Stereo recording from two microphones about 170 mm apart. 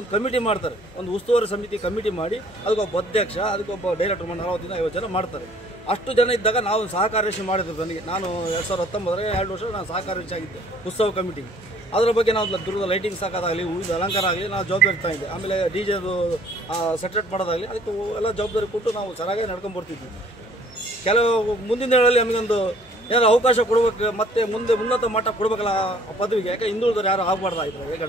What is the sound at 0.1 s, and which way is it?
A man's voice, 35° left (ahead or behind).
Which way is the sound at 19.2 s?
35° left (ahead or behind).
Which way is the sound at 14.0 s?
35° left (ahead or behind).